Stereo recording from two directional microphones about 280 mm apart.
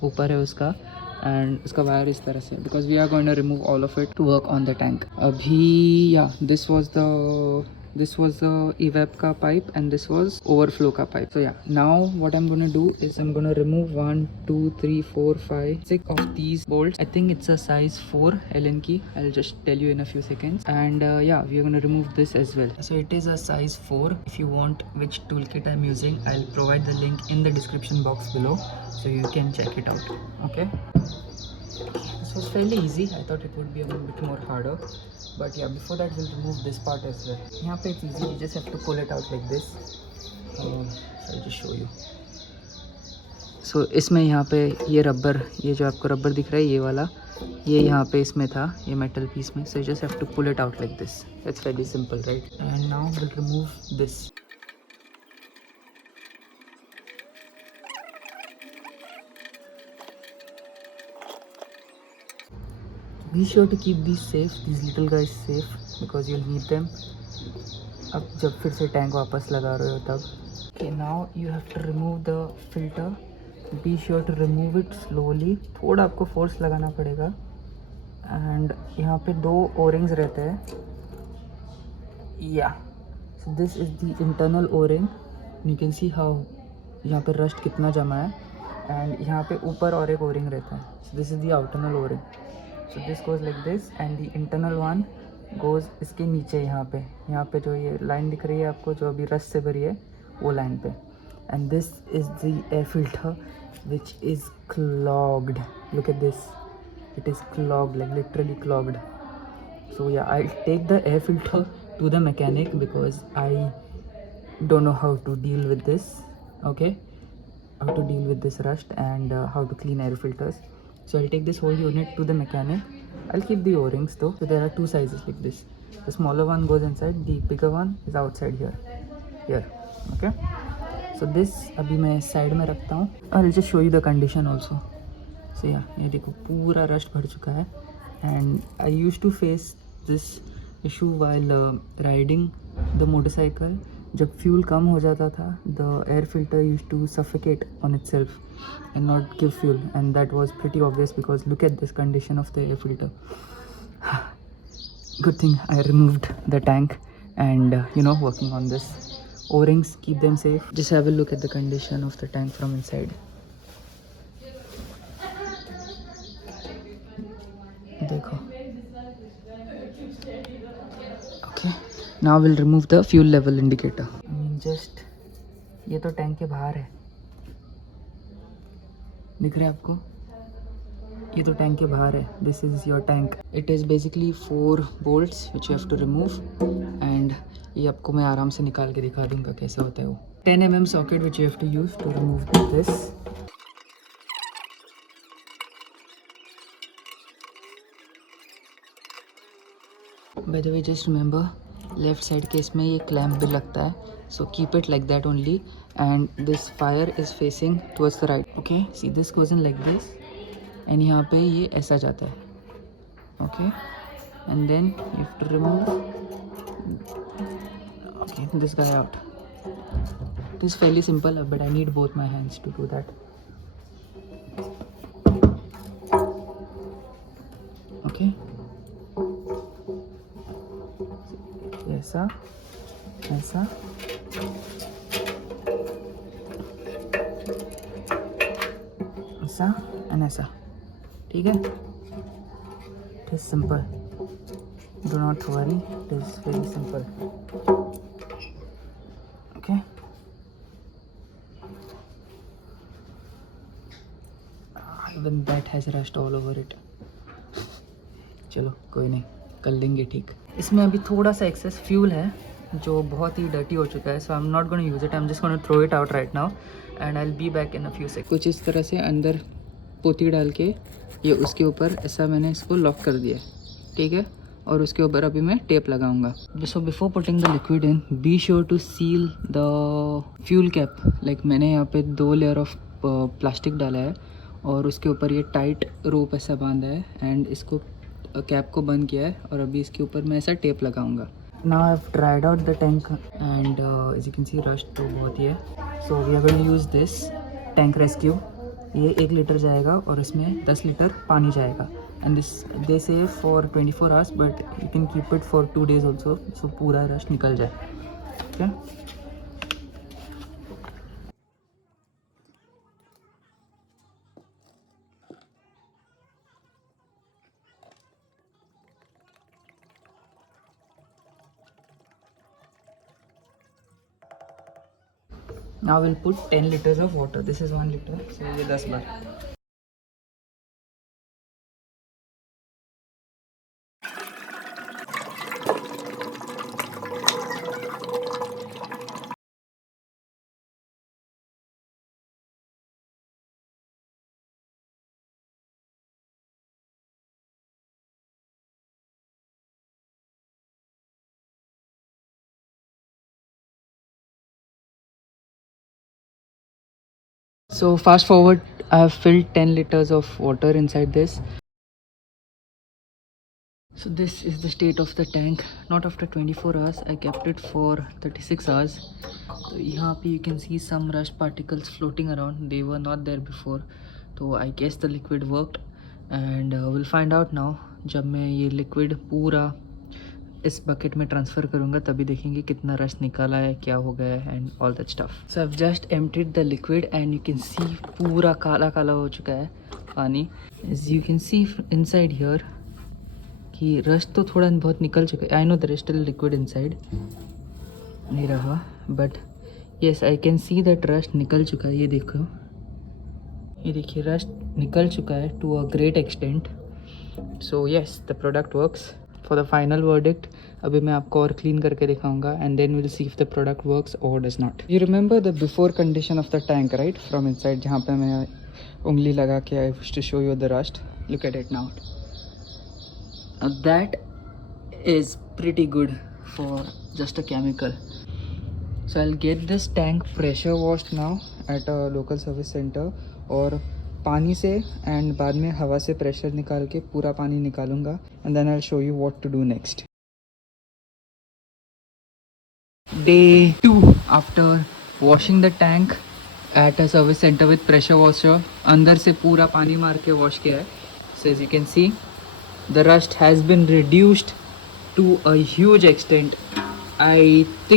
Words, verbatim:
ऊपर है उसका एंड उसका वायर इस तरह से, because we are going to remove all of it to work on the tank. अभी या this was the this was the evap ka pipe and this was overflow ka pipe. So yeah, now what I'm gonna do is I'm gonna remove one two three four five six of these bolts. I think it's a size four Allen key. I'll just tell you in a few seconds. And uh, yeah, we are gonna remove this as well. So it is a size four. If you want which toolkit I'm using, I'll provide the link in the description box below so you can check it out. Okay, this was fairly easy. I thought it would be a little bit more harder. But yeah, before that we'll remove this part as well. यहाँ पे it's easy, you just have to pull it out like this. Um, so I'll just show you. So इसमें यहाँ पे ये rubber, ये जो आपको rubber दिख रहा है ये वाला, ये यहाँ पे इसमें था, ये metal piece में. So you just have to pull it out like this. It's fairly simple, right? And now we'll remove this. Be sure to keep these safe, these little guys safe, because you'll need them. अब जब फिर से tank वापस लगा रहे हो तब. Okay, now you have to remove the filter. Be sure to remove it slowly. थोड़ा आपको force लगाना पड़ेगा. And यहाँ पे दो O-rings रहते हैं. Yeah. So this is the internal O-ring. You can see how यहाँ पे rust कितना जमा है. And यहाँ पे ऊपर और एक O-ring रहता है. So this is the outer O-ring. So this goes like this and the internal one goes इसके नीचे यहाँ पे यहाँ पे जो ये लाइन दिख रही है आपको जो अभी रस्ट से भरी है वो लाइन पे. And this is the air filter which is clogged. Look at this. It is clogged, like literally clogged. So yeah, I'll take the air filter to the mechanic because I don't know how to deal with this. Okay, how to deal with this rust and uh, how to clean air filters. So I'll take this whole unit to the mechanic. I'll keep the O-rings though. So there are two sizes like this. The smaller one goes inside, the bigger one is outside here. Here, okay. So this अभी मैं side में रखता हूँ. I'll just show you the condition also. So yeah, ये देखो पूरा rust भर चुका है. And I used to face this issue while uh, riding the motorcycle. जब fuel कम हो जाता था, the air filter used to suffocate on itself and not give fuel, and that was pretty obvious because look at this condition of the air filter. Good thing I removed the tank and uh, you know working on this. O-rings, keep them safe. Just have a look at the condition of the tank from inside. देखो. Okay. Now we'll remove the fuel level indicator. I mean just ये तो tank के बाहर है, दिख रहा है आपको? ये तो टैंक के बाहर है. This is your tank. It is basically four bolts which you have to remove and ये आपको मैं आराम से निकाल के दिखा दूंगा कैसे होता है वो. ten millimeter socket which you have to use to remove this. By the way, just remember left side के इसमें ये क्लैम्प भी लगता है, so keep it like that only. And this fire is facing towards the right. Okay, see this goes in like this and यहाँ पे ये ऐसा जाता है. Okay, and then you have to remove okay this guy out. This Fairlie simple but I need both my hands to do that. Okay ऐसा 해서 ऐसा and ऐसा, ठीक है। It is simple, do not worry, it is very simple, okay. Even that has rust all over it. चलो कोई नहीं, कर लेंगे ठीक। इसमें अभी थोड़ा सा एक्सेस फ्यूल है जो बहुत ही डर्टी हो चुका है, सो I am not gonna use it, I am just gonna throw it out right now and I will be back in a few seconds. कुछ इस तरह से अंदर पोती डाल के ये उसके ऊपर ऐसा मैंने इसको लॉक कर दिया, ठीक है। और उसके ऊपर अभी मैं टेप लगाऊंगा। So before putting the liquid in, be sure to seal the fuel cap. Like मैंने यहाँ पे दो लेयर ऑफ प्लास्टिक डाला है और उसके ऊपर ये टाइट रोप ऐसा बांधा है एंड इसको कैप को बंद किया है और अभी इसके ऊपर मैं ऐसा टेप लगाऊंगा। Now I've dried out the tank and uh, as you can see rust तो बहुत ही है, so we are going to use this tank rescue। ये एक लीटर जाएगा और इसमें दस लीटर पानी जाएगा and this they say for twenty-four hours but you can keep it for two days also, so पूरा रस्ट निकल जाए, okay? Now we'll put ten liters of water. This is one liter, so ये दस बार। So fast forward, I have filled ten liters of water inside this. So this is the state of the tank. Not after twenty-four hours, I kept it for thirty-six hours. So यहाँ पे you can see some rust particles floating around. They were not there before. So I guess the liquid worked and uh, we'll find out now. जब मैं ये liquid पूरा इस bucket में transfer करूँगा तभी देखेंगे कितना रस्ट निकाला है, क्या हो गया है and all that stuff. So I have just emptied the liquid and you can see पूरा काला काला हो चुका है पानी। As you can see inside here कि रस्ट तो थोड़ा बहुत निकल चुका है। I know there is still liquid inside, नहीं रहा, but yes I can see that rust निकल चुका है। ये देखो, ये देखिए रस्ट निकल चुका है to a great extent. So yes the product works. For the final verdict अभी मैं आपको और क्लीन करके दिखाऊंगा and then will see if the product works और does not. You remember the before condition of the tank right, from inside, जहाँ पे मैं उंगली लगा के I wish to show you the rust. Look at it now, that is pretty good for just a chemical. So I will get this tank pressure washed now at a local service centre, और पानी से and बाद में हवा से pressure निकाल के पूरा पानी निकालूंगा and then I will show you what to do next. Day to after washing the tank at a service centre with pressure washer. अंदर से पूरा पानी मार के वॉश किया है। So as you can see the rust has been reduced to a huge extent. I think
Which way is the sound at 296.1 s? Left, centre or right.
Right.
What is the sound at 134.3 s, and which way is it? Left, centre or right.
Speech, left.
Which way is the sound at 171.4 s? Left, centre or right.
Centre.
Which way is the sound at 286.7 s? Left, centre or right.
Right.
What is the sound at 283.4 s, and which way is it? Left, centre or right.
Speech, centre.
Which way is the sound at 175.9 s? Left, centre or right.
Centre.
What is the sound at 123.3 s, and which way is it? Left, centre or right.
A woman's voice, centre.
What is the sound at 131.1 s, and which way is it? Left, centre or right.
A woman's voice, centre.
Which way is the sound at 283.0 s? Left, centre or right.
Centre.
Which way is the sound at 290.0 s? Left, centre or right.
Right.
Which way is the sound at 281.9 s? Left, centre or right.
Centre.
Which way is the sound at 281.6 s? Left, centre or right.
Centre.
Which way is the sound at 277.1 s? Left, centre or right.
Centre.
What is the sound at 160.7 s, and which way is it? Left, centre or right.
Speech, centre.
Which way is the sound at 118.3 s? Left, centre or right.
Centre.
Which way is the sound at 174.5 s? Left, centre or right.
Centre.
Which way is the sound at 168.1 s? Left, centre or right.
Centre.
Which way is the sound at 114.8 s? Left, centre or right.
Centre.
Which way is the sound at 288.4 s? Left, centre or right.
Centre.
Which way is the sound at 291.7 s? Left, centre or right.
Right.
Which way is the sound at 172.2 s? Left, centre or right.
Centre.